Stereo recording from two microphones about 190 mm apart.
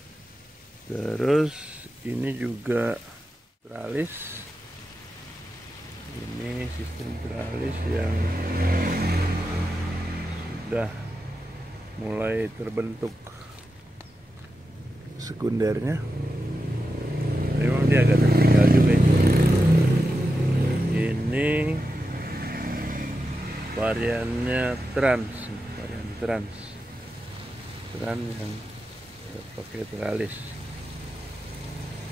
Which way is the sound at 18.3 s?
50° right (ahead or behind).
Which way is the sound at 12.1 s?
10° right (ahead or behind).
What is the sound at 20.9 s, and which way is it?
Vehicle, 5° right (ahead or behind).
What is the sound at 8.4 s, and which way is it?
Vehicle, 50° right (ahead or behind).